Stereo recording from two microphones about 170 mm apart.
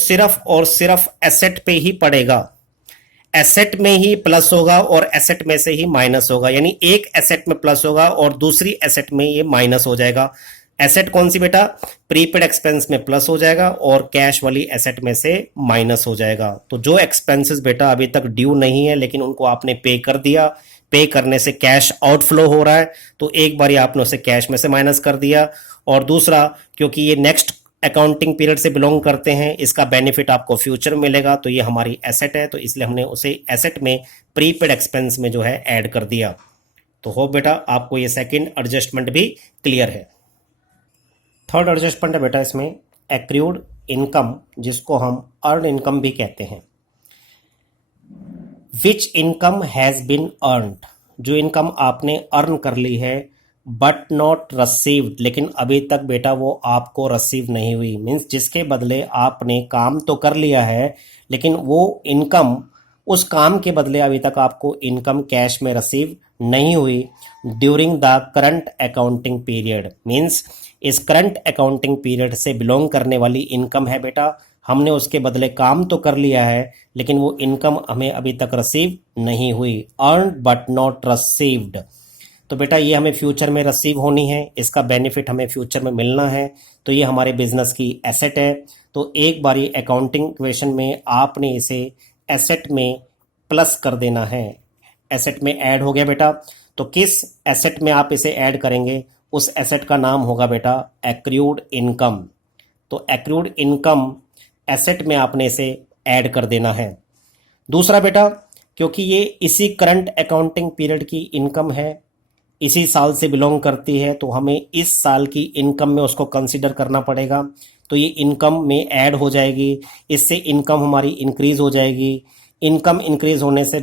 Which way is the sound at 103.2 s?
30° right (ahead or behind).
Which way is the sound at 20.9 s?
50° right (ahead or behind).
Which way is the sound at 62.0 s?
30° right (ahead or behind).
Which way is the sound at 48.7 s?
30° right (ahead or behind).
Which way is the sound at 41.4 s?
35° right (ahead or behind).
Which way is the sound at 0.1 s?
45° right (ahead or behind).